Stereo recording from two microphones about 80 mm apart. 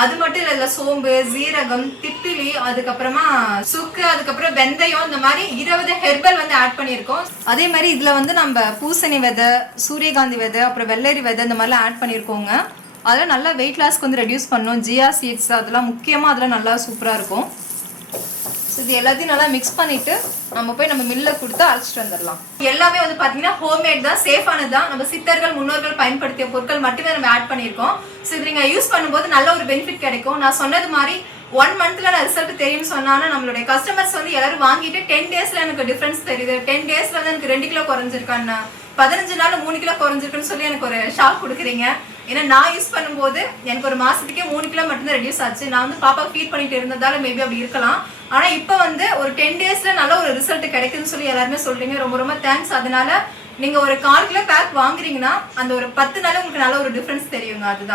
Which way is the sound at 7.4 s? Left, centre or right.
Left.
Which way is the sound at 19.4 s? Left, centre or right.
Left.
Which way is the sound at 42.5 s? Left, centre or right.
Centre.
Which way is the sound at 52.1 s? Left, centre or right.
Centre.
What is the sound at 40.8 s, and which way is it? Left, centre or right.
A woman's voice, centre.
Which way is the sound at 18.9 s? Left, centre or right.
Left.